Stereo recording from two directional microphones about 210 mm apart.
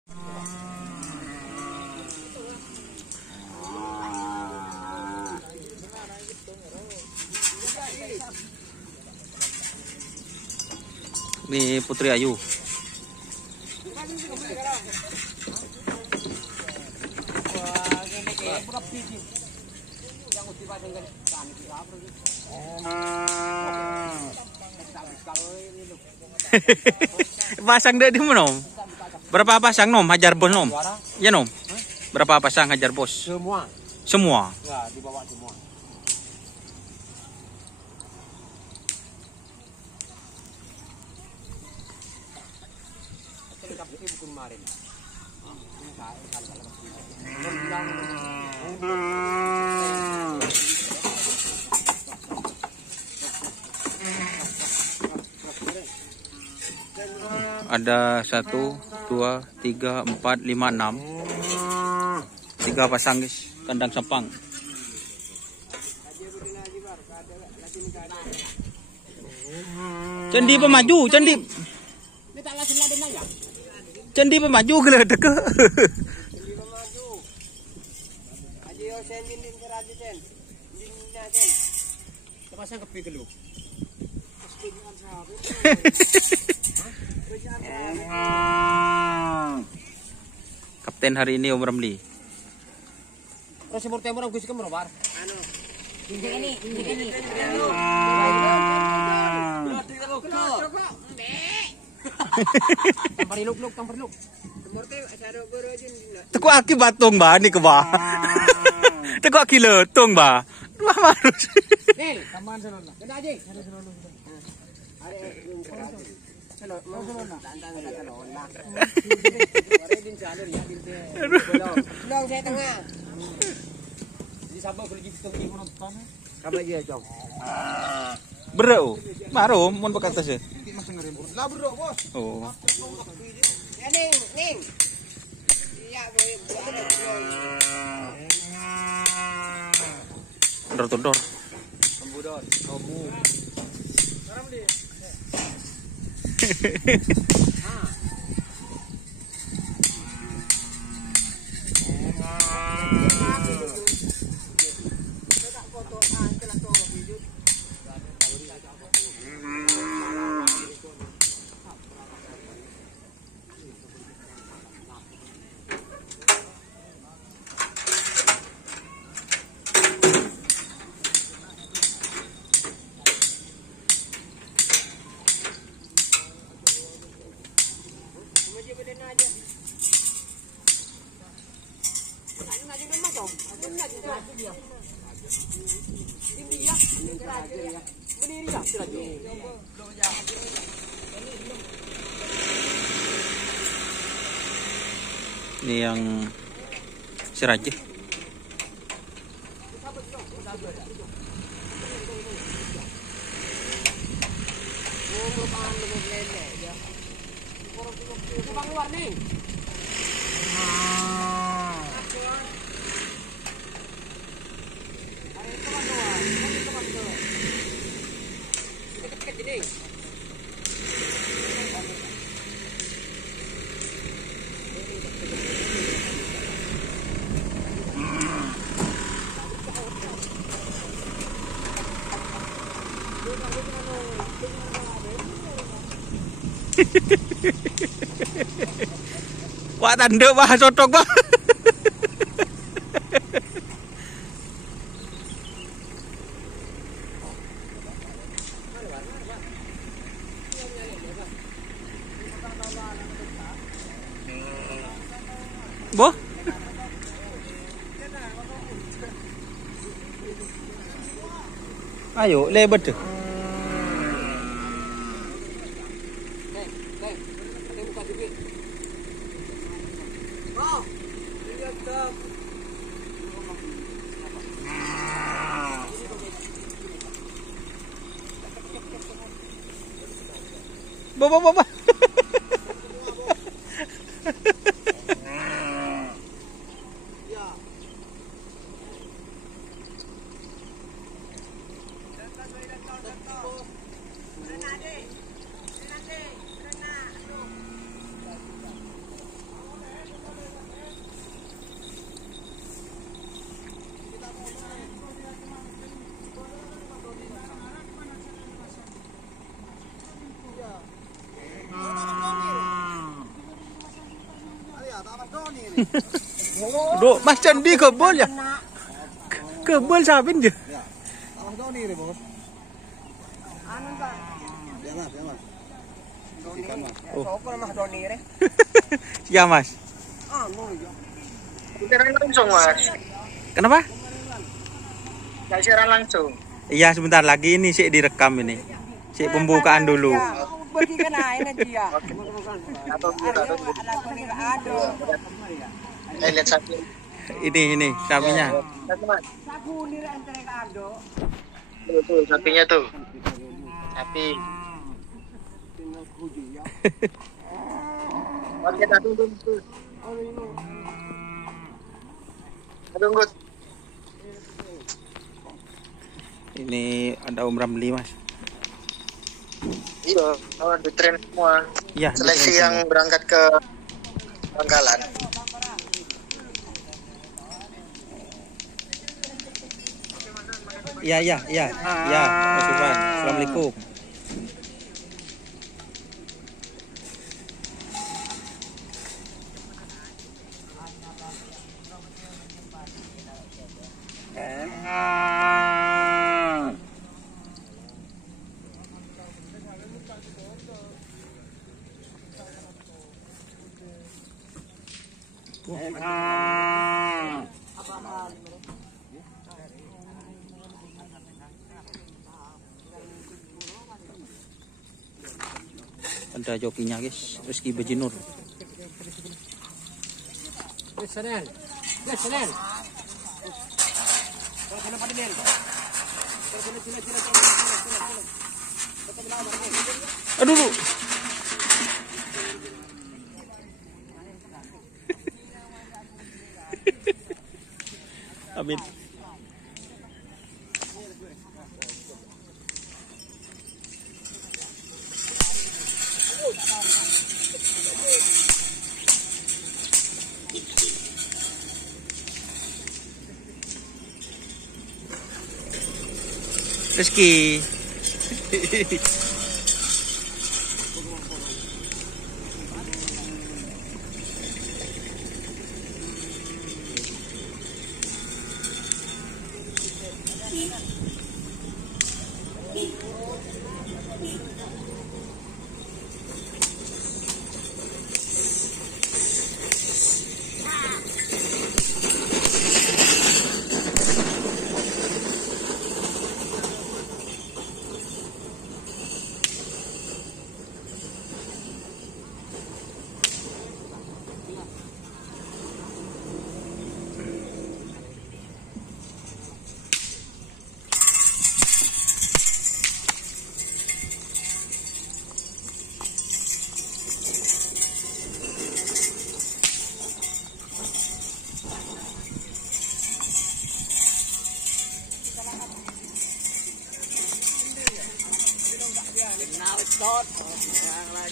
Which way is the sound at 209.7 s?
45° left (ahead or behind).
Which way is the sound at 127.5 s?
Centre (ahead or behind).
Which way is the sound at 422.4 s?
15° right (ahead or behind).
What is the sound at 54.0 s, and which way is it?
Sheep, 45° left (ahead or behind).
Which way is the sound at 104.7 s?
50° left (ahead or behind).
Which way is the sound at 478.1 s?
55° left (ahead or behind).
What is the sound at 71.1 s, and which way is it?
Speech, 20° left (ahead or behind).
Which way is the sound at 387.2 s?
55° left (ahead or behind).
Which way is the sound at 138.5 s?
40° left (ahead or behind).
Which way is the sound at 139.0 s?
45° left (ahead or behind).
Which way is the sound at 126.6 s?
15° right (ahead or behind).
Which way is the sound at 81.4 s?
35° right (ahead or behind).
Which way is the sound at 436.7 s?
5° left (ahead or behind).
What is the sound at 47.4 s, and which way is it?
Sheep, 40° left (ahead or behind).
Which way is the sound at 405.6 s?
15° left (ahead or behind).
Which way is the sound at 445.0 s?
40° right (ahead or behind).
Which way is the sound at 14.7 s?
55° left (ahead or behind).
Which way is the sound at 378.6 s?
45° left (ahead or behind).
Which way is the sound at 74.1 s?
25° left (ahead or behind).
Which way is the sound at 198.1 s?
55° left (ahead or behind).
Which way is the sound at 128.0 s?
10° left (ahead or behind).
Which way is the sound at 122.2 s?
20° left (ahead or behind).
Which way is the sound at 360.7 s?
50° right (ahead or behind).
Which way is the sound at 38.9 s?
60° left (ahead or behind).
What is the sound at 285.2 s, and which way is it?
Sheep, 45° right (ahead or behind).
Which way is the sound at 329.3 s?
5° right (ahead or behind).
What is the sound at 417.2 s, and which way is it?
Speech, 5° left (ahead or behind).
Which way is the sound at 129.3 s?
15° left (ahead or behind).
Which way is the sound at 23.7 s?
5° right (ahead or behind).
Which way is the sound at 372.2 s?
65° right (ahead or behind).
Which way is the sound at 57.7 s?
5° left (ahead or behind).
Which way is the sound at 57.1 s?
25° left (ahead or behind).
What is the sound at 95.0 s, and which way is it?
Vehicle, 40° left (ahead or behind).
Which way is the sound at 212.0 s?
50° left (ahead or behind).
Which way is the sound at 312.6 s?
30° right (ahead or behind).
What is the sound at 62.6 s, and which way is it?
A man's voice, 15° left (ahead or behind).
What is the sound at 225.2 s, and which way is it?
Vehicle, 55° left (ahead or behind).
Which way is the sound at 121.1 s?
10° left (ahead or behind).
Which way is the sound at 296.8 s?
50° right (ahead or behind).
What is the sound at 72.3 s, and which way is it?
Speech, 25° right (ahead or behind).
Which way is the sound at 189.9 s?
55° left (ahead or behind).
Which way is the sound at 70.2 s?
25° left (ahead or behind).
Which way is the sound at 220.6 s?
55° left (ahead or behind).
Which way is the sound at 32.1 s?
5° left (ahead or behind).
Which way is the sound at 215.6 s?
50° left (ahead or behind).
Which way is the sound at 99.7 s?
50° left (ahead or behind).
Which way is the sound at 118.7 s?
5° left (ahead or behind).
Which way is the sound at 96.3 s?
40° right (ahead or behind).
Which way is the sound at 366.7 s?
10° right (ahead or behind).